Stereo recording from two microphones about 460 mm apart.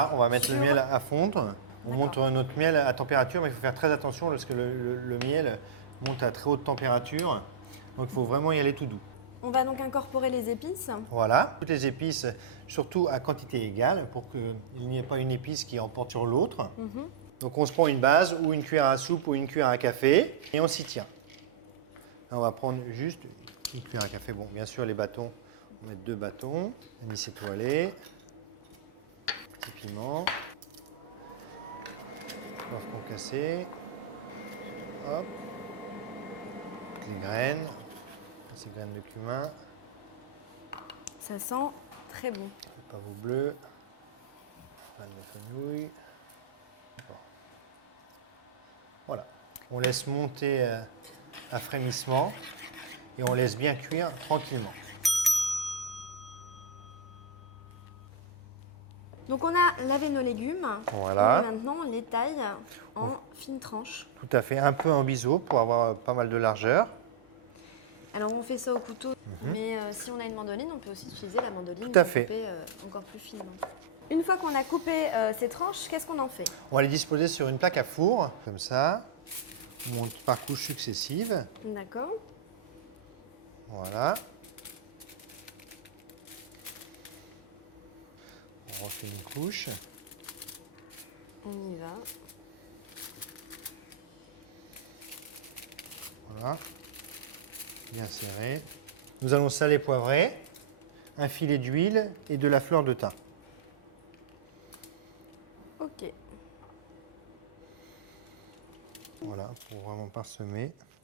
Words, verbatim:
On va mettre Sur... le miel à fondre. On monte notre miel à température, mais il faut faire très attention lorsque le, le, le miel monte à très haute température. Donc il faut vraiment y aller tout doux. On va donc incorporer les épices. Voilà, toutes les épices, surtout à quantité égale, pour qu'il n'y ait pas une épice qui emporte sur l'autre. Mm-hmm. Donc on se prend une base, ou une cuillère à soupe, ou une cuillère à café, et on s'y tient. Là, on va prendre juste une cuillère à café. Bon, bien sûr, les bâtons, on va mettre deux bâtons. Anis étoilé, petit piment, poivron cassé, hop, les graines. Ces graines de cumin. Ça sent très bon. Le pavot bleu, graines de fenouil. Bon. Voilà. On laisse monter à frémissement et on laisse bien cuire tranquillement. Donc on a lavé nos légumes. Voilà. Et maintenant on les taille en bon. fines tranches. Tout à fait, un peu en biseau pour avoir pas mal de largeur. Alors on fait ça au couteau, mmh. mais euh, si on a une mandoline, on peut aussi utiliser la mandoline pour couper euh, encore plus finement. Une fois qu'on a coupé euh, ces tranches, qu'est-ce qu'on en fait? On va les disposer sur une plaque à four, comme ça. On monte par couches successives. D'accord. Voilà. On refait une couche. On y va. Voilà. Bien serré. Nous allons saler, poivrer, un filet d'huile et de la fleur de thym. Ok. Voilà, pour vraiment parsemer.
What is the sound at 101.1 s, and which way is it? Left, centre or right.
Speech, right.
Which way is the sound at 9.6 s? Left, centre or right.
Left.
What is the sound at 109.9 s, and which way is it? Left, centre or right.
Speech, right.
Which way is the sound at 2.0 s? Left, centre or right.
Right.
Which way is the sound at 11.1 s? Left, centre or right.
Right.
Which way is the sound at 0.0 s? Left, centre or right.
Right.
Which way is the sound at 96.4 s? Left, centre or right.
Right.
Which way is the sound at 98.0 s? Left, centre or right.
Right.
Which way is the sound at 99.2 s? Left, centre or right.
Right.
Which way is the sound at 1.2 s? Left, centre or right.
Right.